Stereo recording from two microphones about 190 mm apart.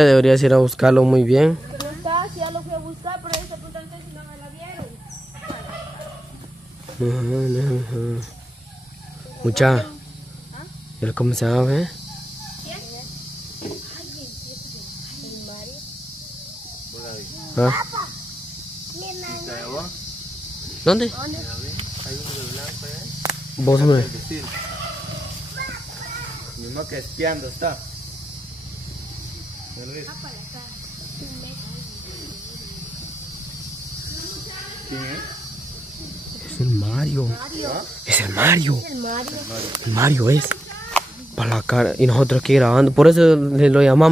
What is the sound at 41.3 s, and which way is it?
Speech, centre (ahead or behind).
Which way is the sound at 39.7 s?
20° right (ahead or behind).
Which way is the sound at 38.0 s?
10° right (ahead or behind).